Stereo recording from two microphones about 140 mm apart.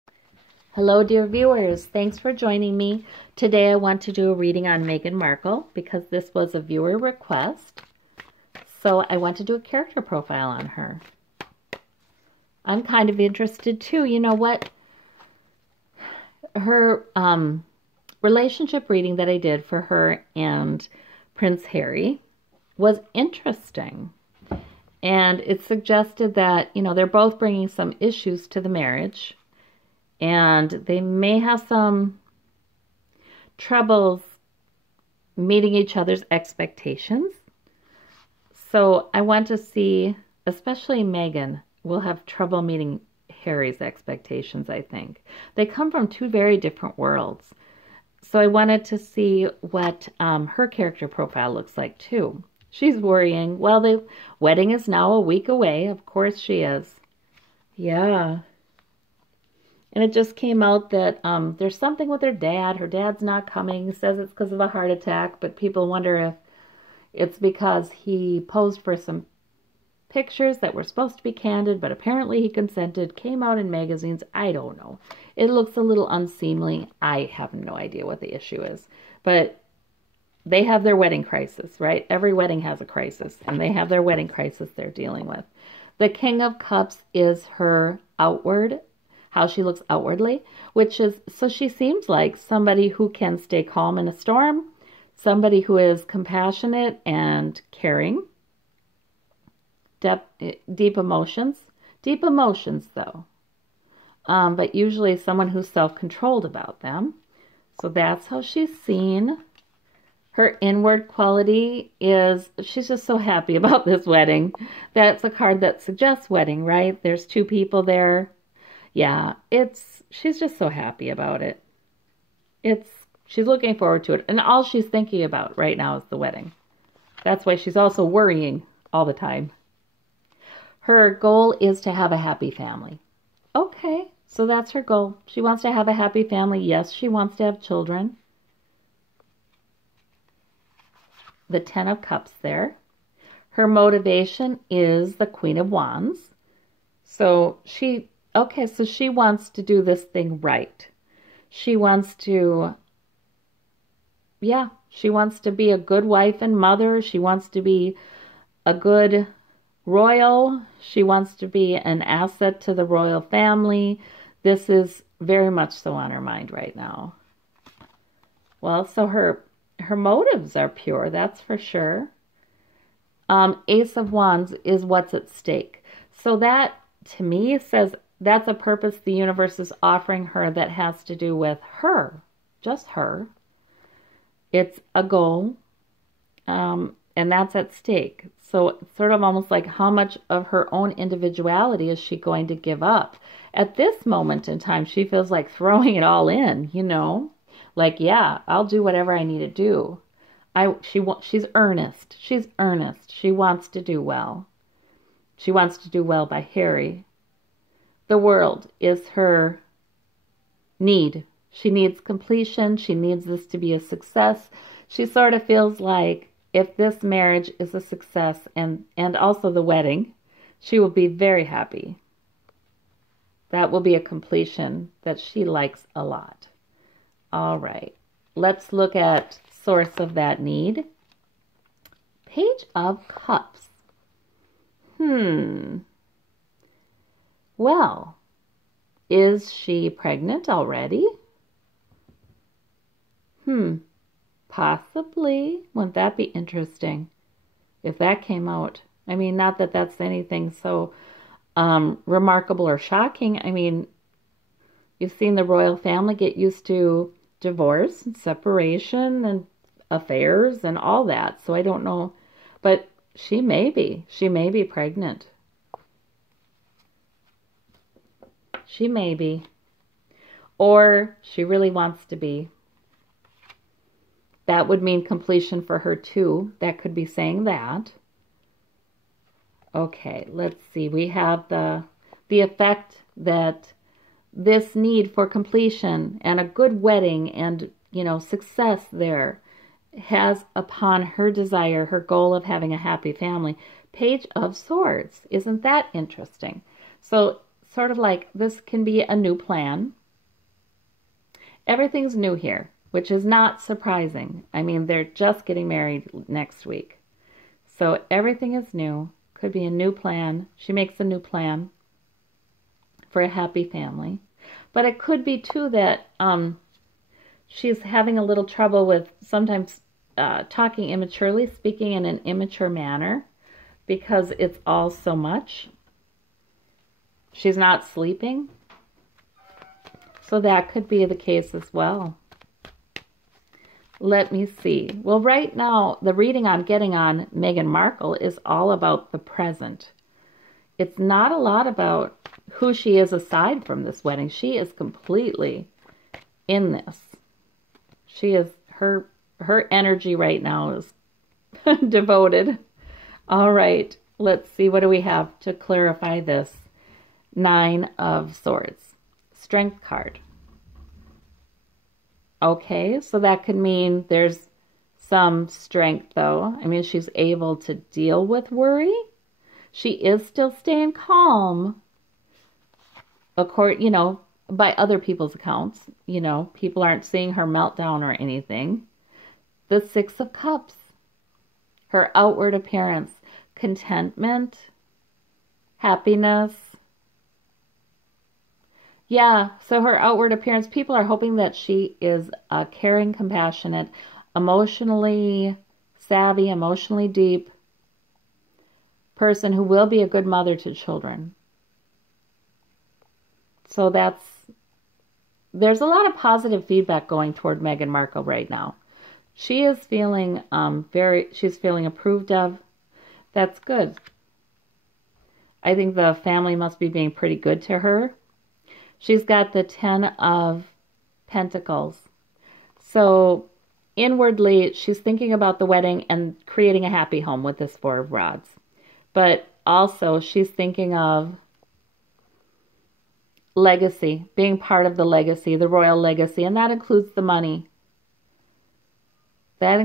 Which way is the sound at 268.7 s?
40° right (ahead or behind).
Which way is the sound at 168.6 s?
35° right (ahead or behind).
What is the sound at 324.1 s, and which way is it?
Speech, 40° right (ahead or behind).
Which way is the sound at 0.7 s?
30° right (ahead or behind).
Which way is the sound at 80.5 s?
45° right (ahead or behind).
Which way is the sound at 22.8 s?
35° right (ahead or behind).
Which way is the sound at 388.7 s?
45° right (ahead or behind).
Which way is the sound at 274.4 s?
30° right (ahead or behind).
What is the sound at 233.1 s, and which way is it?
Speech, 30° right (ahead or behind).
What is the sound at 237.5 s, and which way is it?
Speech, 30° right (ahead or behind).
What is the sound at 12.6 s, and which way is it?
Speech, 35° right (ahead or behind).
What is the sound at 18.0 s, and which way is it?
Speech, 35° right (ahead or behind).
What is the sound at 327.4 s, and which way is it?
Speech, 40° right (ahead or behind).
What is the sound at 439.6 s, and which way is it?
Speech, 35° right (ahead or behind).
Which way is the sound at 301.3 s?
40° right (ahead or behind).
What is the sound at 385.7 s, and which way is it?
Speech, 40° right (ahead or behind).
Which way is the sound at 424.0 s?
40° right (ahead or behind).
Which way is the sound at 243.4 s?
25° right (ahead or behind).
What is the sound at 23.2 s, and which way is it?
A woman's voice, 40° right (ahead or behind).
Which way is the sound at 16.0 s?
40° right (ahead or behind).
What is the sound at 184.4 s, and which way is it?
Speech, 40° right (ahead or behind).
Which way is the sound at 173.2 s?
35° right (ahead or behind).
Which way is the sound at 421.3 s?
35° right (ahead or behind).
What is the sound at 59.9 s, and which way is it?
Speech, 50° right (ahead or behind).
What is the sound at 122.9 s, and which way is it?
Speech, 35° right (ahead or behind).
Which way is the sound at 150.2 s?
55° right (ahead or behind).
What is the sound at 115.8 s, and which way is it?
Speech, 40° right (ahead or behind).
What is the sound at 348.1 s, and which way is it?
Speech, 35° right (ahead or behind).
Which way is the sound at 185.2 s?
40° right (ahead or behind).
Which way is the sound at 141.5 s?
35° right (ahead or behind).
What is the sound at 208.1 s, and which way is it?
Speech, 30° right (ahead or behind).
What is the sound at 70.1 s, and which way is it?
Speech, 35° right (ahead or behind).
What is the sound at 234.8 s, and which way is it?
Speech, 25° right (ahead or behind).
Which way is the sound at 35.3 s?
40° right (ahead or behind).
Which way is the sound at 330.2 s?
35° right (ahead or behind).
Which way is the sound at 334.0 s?
35° right (ahead or behind).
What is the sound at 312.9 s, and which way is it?
Speech, 40° right (ahead or behind).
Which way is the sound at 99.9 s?
40° right (ahead or behind).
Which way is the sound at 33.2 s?
40° right (ahead or behind).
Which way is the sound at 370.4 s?
35° right (ahead or behind).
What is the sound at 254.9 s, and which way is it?
Speech, 35° right (ahead or behind).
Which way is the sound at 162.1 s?
35° right (ahead or behind).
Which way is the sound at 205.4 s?
30° right (ahead or behind).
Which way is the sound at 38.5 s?
40° right (ahead or behind).